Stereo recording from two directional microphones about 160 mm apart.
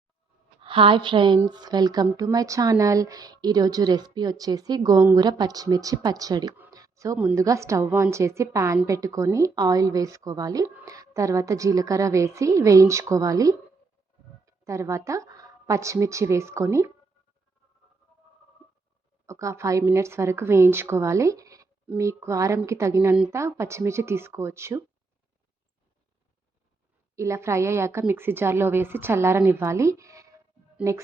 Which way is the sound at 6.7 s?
20° right (ahead or behind).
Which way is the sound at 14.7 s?
20° right (ahead or behind).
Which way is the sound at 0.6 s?
35° right (ahead or behind).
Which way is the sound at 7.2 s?
10° right (ahead or behind).